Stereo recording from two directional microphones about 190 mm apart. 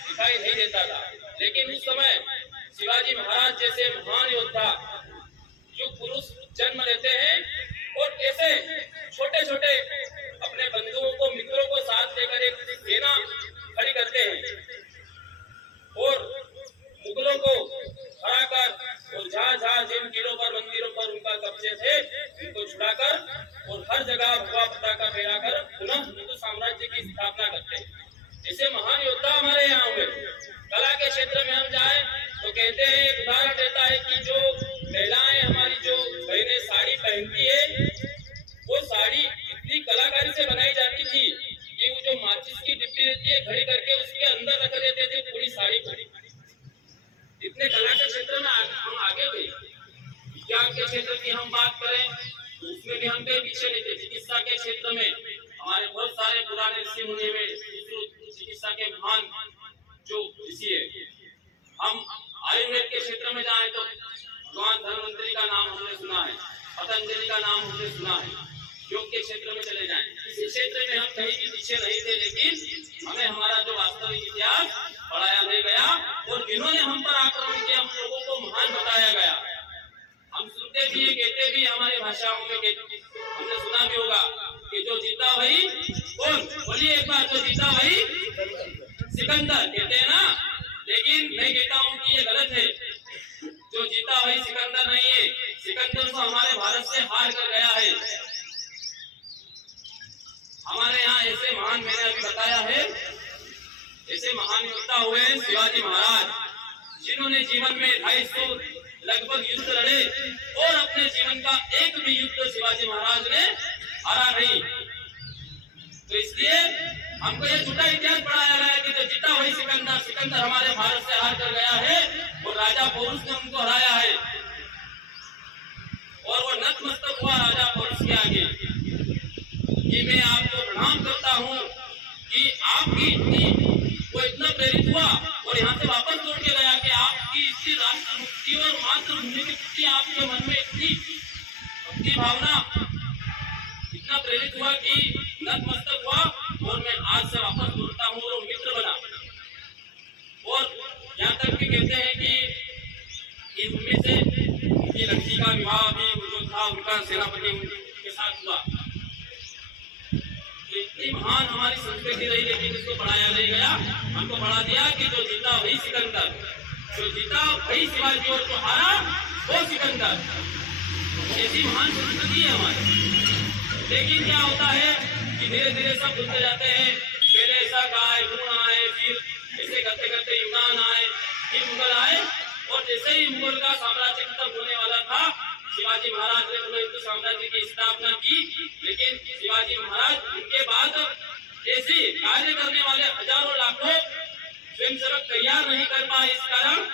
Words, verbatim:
दिखाई नहीं देता था, लेकिन उस समय शिवाजी महाराज जैसे महान योद्धा, युग पुरुष जन्म लेते हैं और ऐसे छोटे छोटे अपने बंधुओं को, मित्रों को साथ लेकर एक सेना खड़ी करते हैं और मुगलों को हराकर और जहाँ जहाँ जिन किलों पर, मंदिरों पर उनका कब्जे थे, उनको छुड़ाकर और हर जगह भगवा पताका फहराकर पुनः हिंदू साम्राज्य की स्थापना करते हैं। ऐसे महान योद्धा हमारे यहाँ हुए। कला के क्षेत्र में हम जाए तो कहते हैं, उदाहरण देता है कि जो महिलाएं हमारी, जो बहनें साड़ी पहनती है, वो साड़ी इतनी कलाकारी से बनाई जाती थी कि वो जो माचिस की डिब्बी रहती है खड़ी करके उसके अंदर रख देते थे पूरी साड़ी को। इतने कला के क्षेत्र में हम आगे गए। विज्ञान के क्षेत्र की हम बात करें तो उसमें भी हम कहीं पीछे नहीं थे। चिकित्सा के क्षेत्र में हमारे बहुत सारे पुराने ऋषि मुनि में चिकित्सा के महान जो ऋषि है। हम आयुर्वेद के क्षेत्र में जाए तो भगवान धन्वंतरी का नाम हमने सुना है, पतंजलि का नाम हमने सुना है। योग के क्षेत्र में चले जाएं, इसी क्षेत्र में हम कहीं भी पीछे नहीं थे, लेकिन हमें हमारा जो वास्तविक इतिहास पढ़ाया नहीं गया और जिन्होंने हम पर आक्रमण किया, हम लोगों को महान बताया गया। हम सुनते भी है, कहते भी हमारी भाषाओं में, हमने सुना भी होगा कि जो जीता वही कौन, बोलिए एक बार, जो जीता वही सिकंदर, कहते हैं ना। लेकिन मैं कहता हूँ कि ये गलत है। जो जीता वही सिकंदर नहीं है। सिकंदर तो हमारे भारत से हार कर गया है। हमारे यहाँ ऐसे महान, मैंने अभी बताया है, ऐसे महान योद्धा हुए शिवाजी महाराज, जिन्होंने जीवन में ढाई सौ लगभग युद्ध लड़े और अपने जीवन का एक भी युद्ध शिवाजी महाराज ने हारा नहीं। तो इसलिए हमको ये झूठा इतिहास पढ़ाया गया कि जो जीता वही सिकंदर, सिकंदर हमारे भारत से हार कर गया है और राजा पोरुष ने उनको हराया है और वो नतमस्तक हुआ राजा पोरुष के आगे कि मैं आपको प्रणाम करता हूँ कि आपकी इतनी, वो इतना प्रेरित हुआ और यहाँ से वापस लौट के गया कि आपकी इसी राष्ट्र मुक्ति और मातृभूमि की प्रति आपके मन में इतनी भक्ति भावना, इतना प्रेरित हुआ कि नतमस्तक हुआ और मैं आज से वापस लौटता हूँ और मित्र बना। और यहाँ तक भी कहते हैं कि इस भूमि से उनकी लड़की का विवाह भी जो था उनका सेनापति के साथ हुआ। इतनी महान हमारी संस्कृति रही, लेकिन इसको पढ़ाया नहीं गया। हमको पढ़ा दिया कि जो जीता वही सिकंदर, जो जीता वही शिवाजी और जो हारा वो सिकंदर। ऐसी महान संस्कृति है हमारी। लेकिन क्या होता है कि धीरे धीरे सब भूलते जाते हैं। पहले ऐसा कहा है, गुण आए, फिर ऐसे करते करते यूनान आए, फिर मुगल आए और जैसे ही मुगल का साम्राज्य खत्म होने वाला था, शिवाजी महाराज ने अपने हिंदू साम्राज्य की स्थापना की। लेकिन शिवाजी महाराज उनके बाद ऐसे कार्य करने वाले हजारों लाखों स्वयंसेवक तैयार नहीं कर पाए। इस कारण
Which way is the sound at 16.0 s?
75° right (ahead or behind).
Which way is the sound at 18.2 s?
70° right (ahead or behind).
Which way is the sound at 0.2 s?
55° right (ahead or behind).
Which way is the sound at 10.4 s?
60° right (ahead or behind).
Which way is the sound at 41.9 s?
65° right (ahead or behind).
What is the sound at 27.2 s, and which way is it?
A man's voice, 70° right (ahead or behind).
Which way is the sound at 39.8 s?
70° right (ahead or behind).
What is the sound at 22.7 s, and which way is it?
Chuckle, 65° right (ahead or behind).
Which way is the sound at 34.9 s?
70° right (ahead or behind).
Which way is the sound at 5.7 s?
65° right (ahead or behind).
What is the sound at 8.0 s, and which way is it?
A man's voice, 65° right (ahead or behind).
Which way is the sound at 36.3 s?
65° right (ahead or behind).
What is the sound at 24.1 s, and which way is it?
A man's voice, 70° right (ahead or behind).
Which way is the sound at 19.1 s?
70° right (ahead or behind).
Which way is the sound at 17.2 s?
80° right.